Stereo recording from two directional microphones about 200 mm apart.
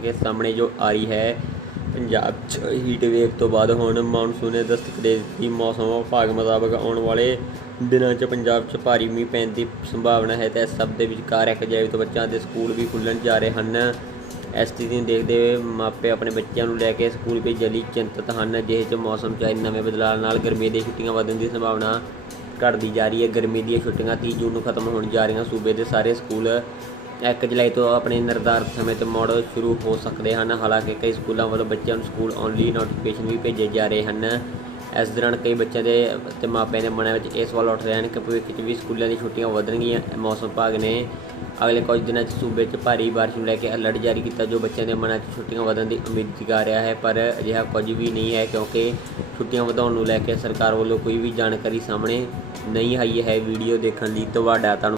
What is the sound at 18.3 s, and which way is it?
Speech, 20° right (ahead or behind).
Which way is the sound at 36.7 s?
20° right (ahead or behind).